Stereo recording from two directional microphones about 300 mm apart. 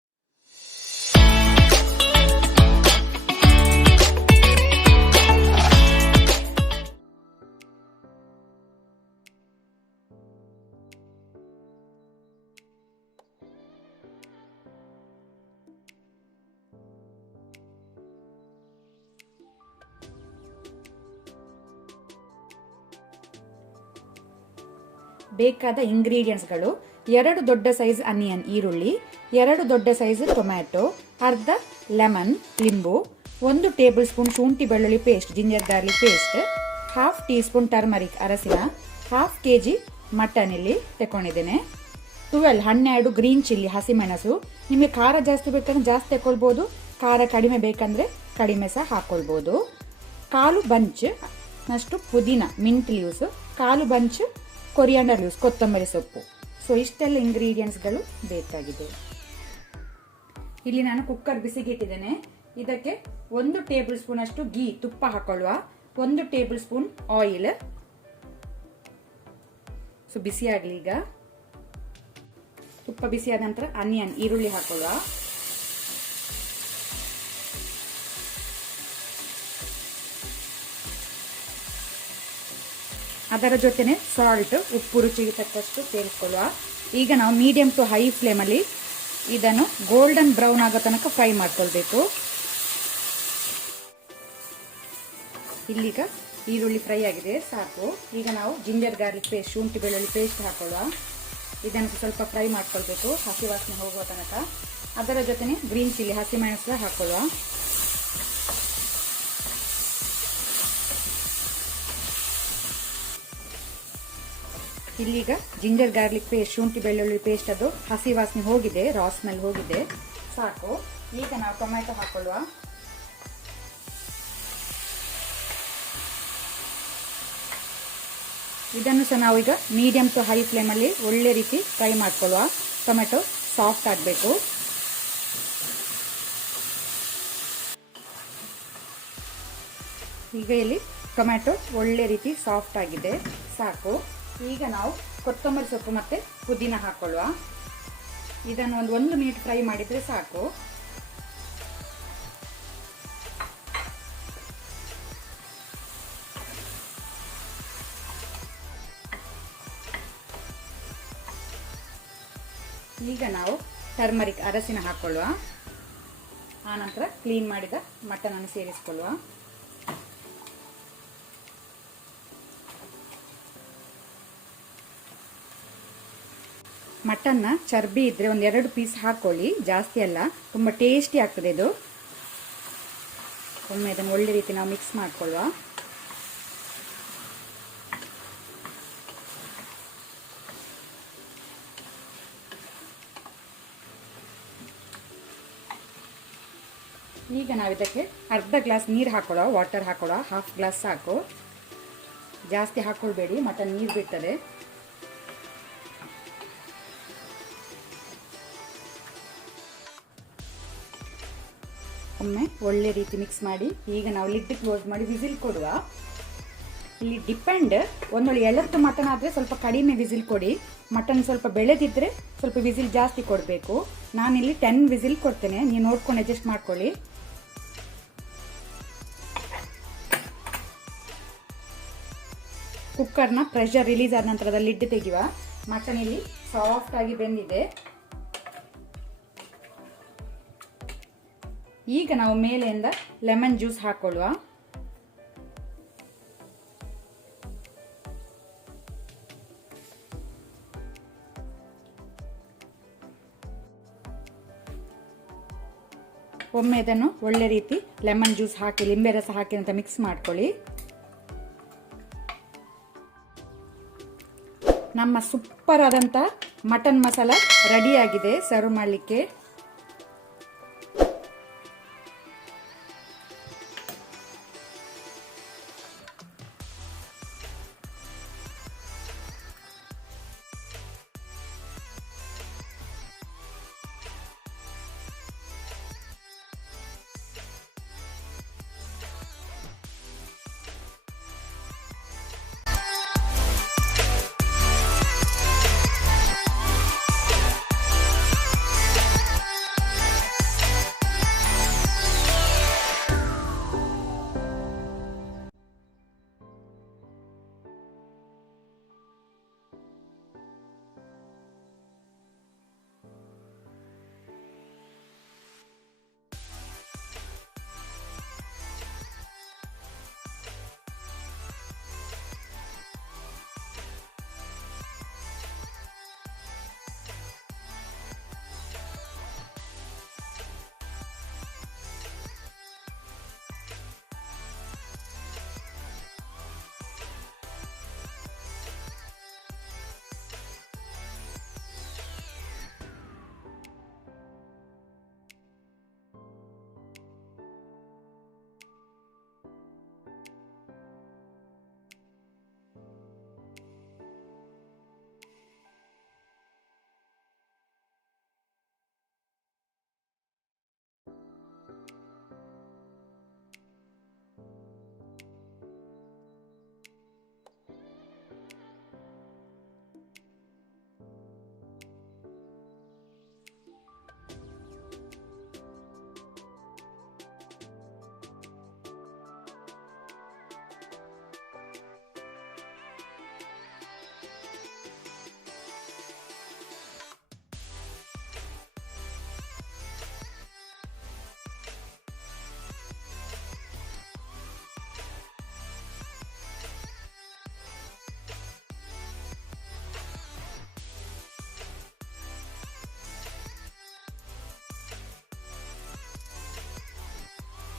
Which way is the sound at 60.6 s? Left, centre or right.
Right.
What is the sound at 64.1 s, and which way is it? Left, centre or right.
Speech, right.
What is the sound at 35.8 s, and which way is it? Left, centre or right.
Speech, centre.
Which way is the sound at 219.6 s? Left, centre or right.
Right.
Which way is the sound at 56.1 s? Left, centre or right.
Centre.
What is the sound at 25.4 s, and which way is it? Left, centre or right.
A woman's voice, centre.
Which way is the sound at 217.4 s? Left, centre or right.
Right.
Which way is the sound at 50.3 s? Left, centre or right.
Centre.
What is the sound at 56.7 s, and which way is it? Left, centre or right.
A woman's voice, centre.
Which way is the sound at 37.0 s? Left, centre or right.
Right.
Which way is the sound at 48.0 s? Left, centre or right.
Centre.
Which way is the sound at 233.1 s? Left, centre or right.
Right.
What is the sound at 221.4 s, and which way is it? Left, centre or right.
A woman's voice, right.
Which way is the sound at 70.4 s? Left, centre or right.
Right.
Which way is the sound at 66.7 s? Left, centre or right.
Right.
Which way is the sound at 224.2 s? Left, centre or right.
Right.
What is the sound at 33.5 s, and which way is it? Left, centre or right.
A woman's voice, right.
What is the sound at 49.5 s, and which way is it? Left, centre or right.
Speech, centre.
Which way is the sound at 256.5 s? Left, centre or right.
Right.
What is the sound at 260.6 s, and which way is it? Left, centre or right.
Music, centre.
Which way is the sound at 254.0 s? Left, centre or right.
Centre.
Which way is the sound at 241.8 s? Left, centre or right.
Right.